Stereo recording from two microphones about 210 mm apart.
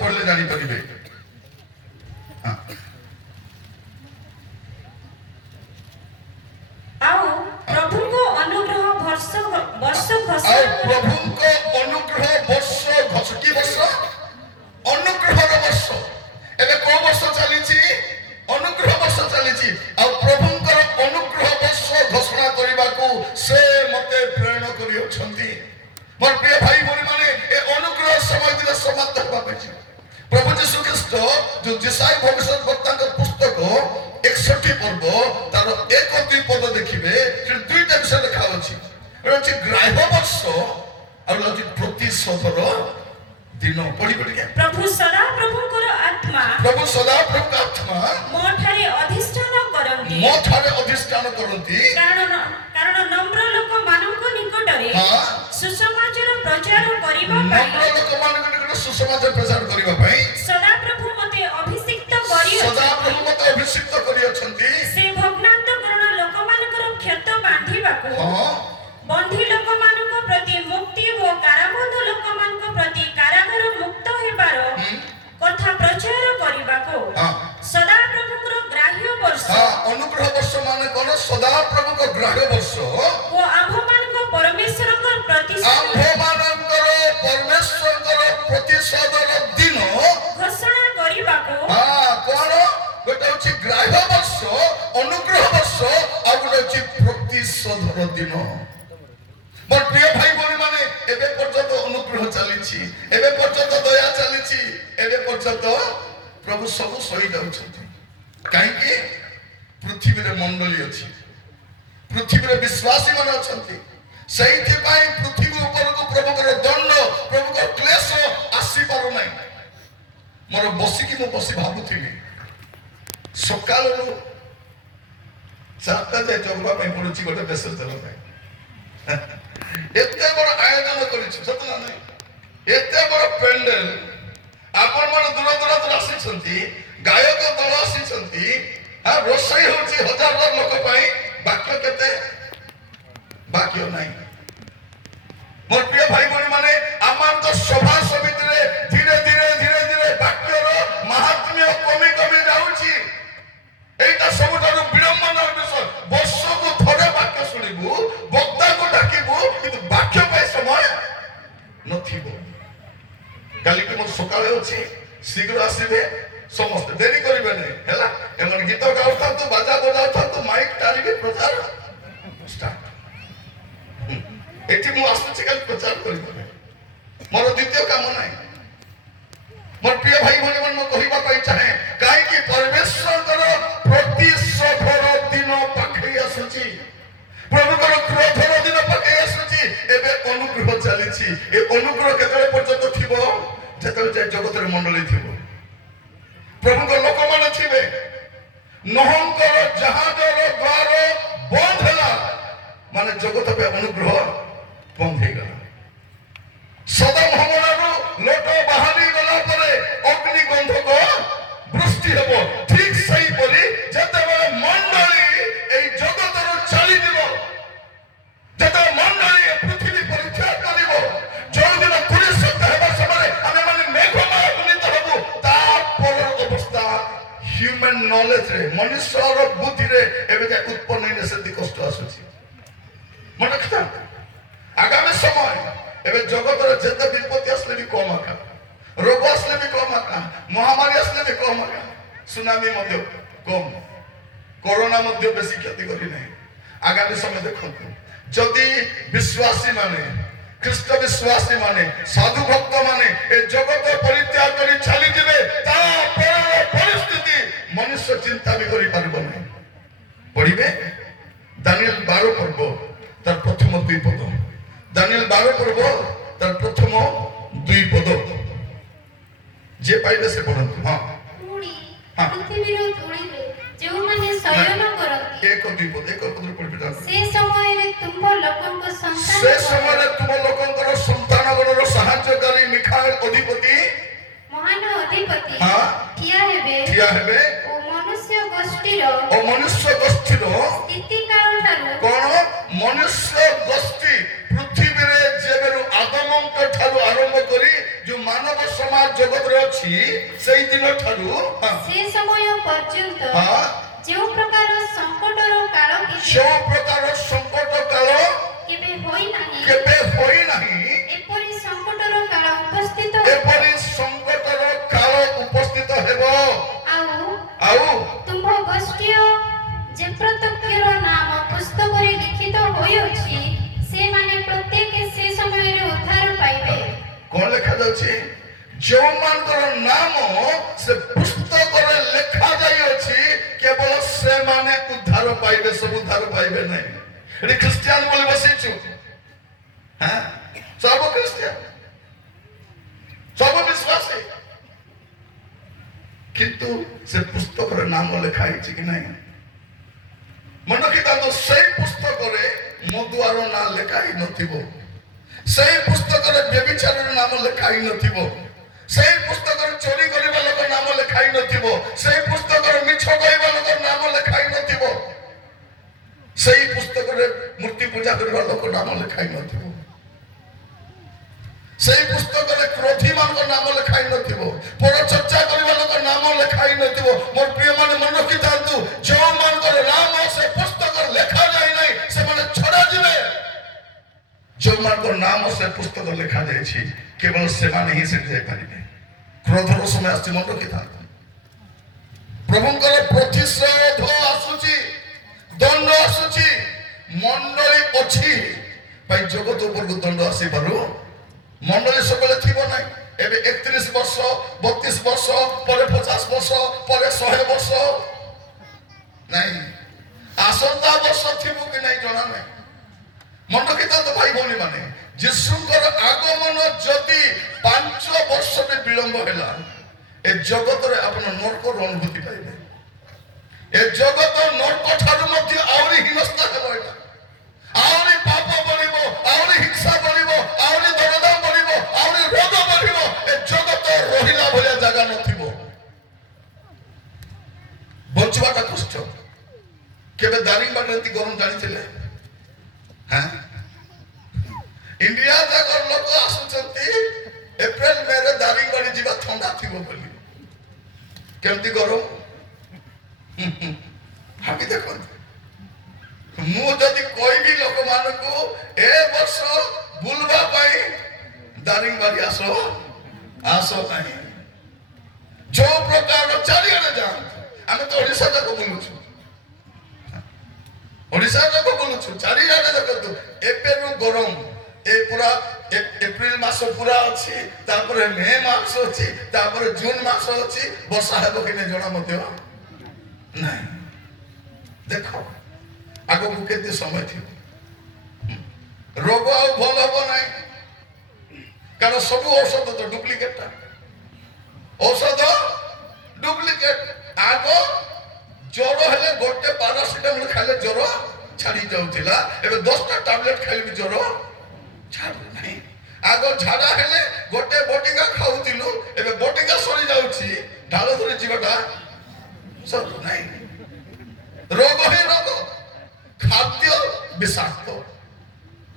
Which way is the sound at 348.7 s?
20° left (ahead or behind).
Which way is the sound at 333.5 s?
15° left (ahead or behind).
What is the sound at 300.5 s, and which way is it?
Speech, 15° left (ahead or behind).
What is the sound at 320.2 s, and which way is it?
Music, 15° left (ahead or behind).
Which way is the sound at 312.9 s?
15° left (ahead or behind).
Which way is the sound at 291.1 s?
15° left (ahead or behind).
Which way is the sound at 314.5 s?
15° left (ahead or behind).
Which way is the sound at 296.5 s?
15° left (ahead or behind).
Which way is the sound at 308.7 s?
15° left (ahead or behind).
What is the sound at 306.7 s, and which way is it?
Music, 15° left (ahead or behind).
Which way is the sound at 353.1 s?
15° left (ahead or behind).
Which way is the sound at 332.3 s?
15° left (ahead or behind).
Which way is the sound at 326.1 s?
15° left (ahead or behind).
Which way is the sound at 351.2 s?
20° left (ahead or behind).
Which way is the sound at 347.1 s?
20° left (ahead or behind).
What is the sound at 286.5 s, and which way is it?
Music, 15° left (ahead or behind).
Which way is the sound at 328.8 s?
15° left (ahead or behind).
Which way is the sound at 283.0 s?
15° left (ahead or behind).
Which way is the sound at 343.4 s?
15° left (ahead or behind).